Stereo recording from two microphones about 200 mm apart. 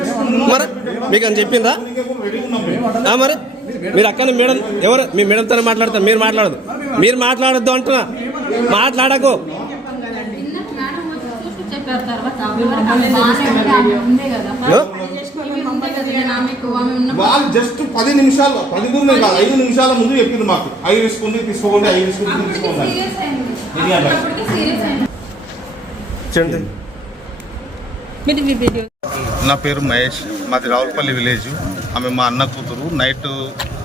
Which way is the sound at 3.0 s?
25° right (ahead or behind).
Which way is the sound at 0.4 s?
25° right (ahead or behind).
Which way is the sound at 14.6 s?
20° right (ahead or behind).